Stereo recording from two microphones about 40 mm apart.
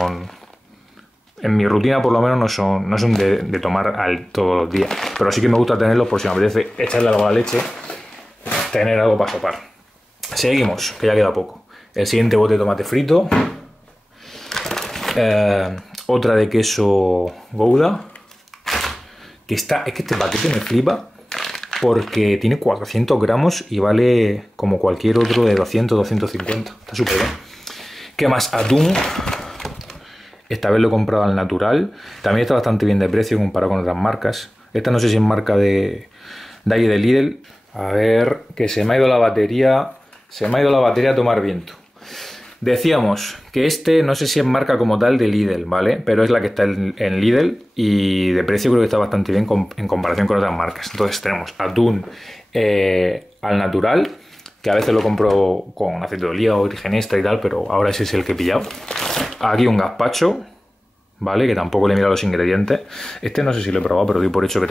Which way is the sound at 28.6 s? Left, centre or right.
Centre.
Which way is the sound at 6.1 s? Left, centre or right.
Centre.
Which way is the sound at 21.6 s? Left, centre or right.
Centre.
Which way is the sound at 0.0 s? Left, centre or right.
Centre.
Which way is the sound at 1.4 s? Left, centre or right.
Centre.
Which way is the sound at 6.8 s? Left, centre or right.
Centre.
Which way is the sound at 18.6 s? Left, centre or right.
Centre.